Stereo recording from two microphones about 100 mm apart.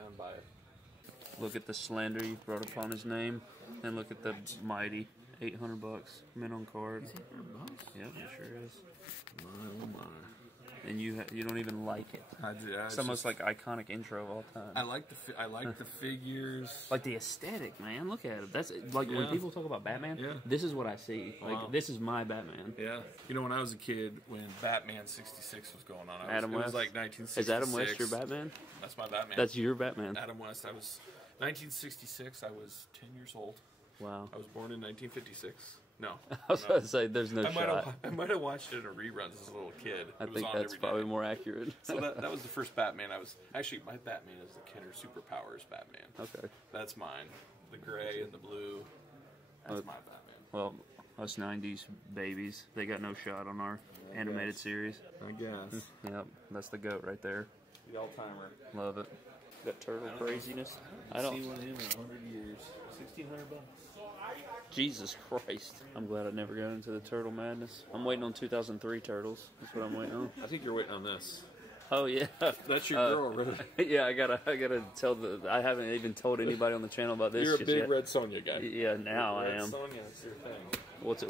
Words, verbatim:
stand by it. Look at the slender you've brought upon his name, and look at the mighty. eight hundred bucks, mint on card. eight hundred bucks? Yep, it sure is. My, oh my. And you ha you don't even like it. I do, I it's almost just, like iconic intro of all time. I like the fi I like the figures. Like the aesthetic, man. Look at it. That's like yeah. when people talk about Batman. Yeah. This is what I see. Like wow. this is my Batman. Yeah. You know, when I was a kid, when Batman sixty-six was going on, I Adam was, West. It was like nineteen sixty-six. Is Adam West your Batman? That's my Batman. That's your Batman. Adam West. I was nineteen sixty-six. I was ten years old. Wow. I was born in nineteen fifty-six. No. I was no. going to say, there's no I shot. Might I might have watched it in a reruns as a little kid. I it think that's probably day. more accurate. So that, that was the first Batman I was... Actually, my Batman is the Kenner Superpowers Batman. Okay. That's mine. The gray and the blue. That's uh, my Batman. Well, us nineties babies, they got no shot on our I animated guess. series. I guess. Yep, that's the GOAT right there. The all-timer. Love it. That turtle I craziness. I don't see one in a hundred years. Sixteen hundred bucks. Jesus Christ! I'm glad I never got into the turtle madness. I'm waiting on two thousand three Turtles. That's what I'm waiting on. I think you're waiting on this. Oh yeah, that's your girl, uh, really. Yeah, I gotta, I gotta tell the. I haven't even told anybody on the channel about this. You're a big yet. Red Sonja guy. Yeah, now Red I am. Sonja, it's your thing. What's it?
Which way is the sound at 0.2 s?
35° right (ahead or behind).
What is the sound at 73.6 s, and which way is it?
Speech, 10° left (ahead or behind).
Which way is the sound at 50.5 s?
20° right (ahead or behind).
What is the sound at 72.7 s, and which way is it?
Speech, 55° left (ahead or behind).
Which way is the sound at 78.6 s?
20° left (ahead or behind).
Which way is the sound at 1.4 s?
Centre (ahead or behind).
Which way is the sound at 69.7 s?
40° right (ahead or behind).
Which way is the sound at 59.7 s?
5° right (ahead or behind).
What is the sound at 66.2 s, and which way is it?
Speech, 25° right (ahead or behind).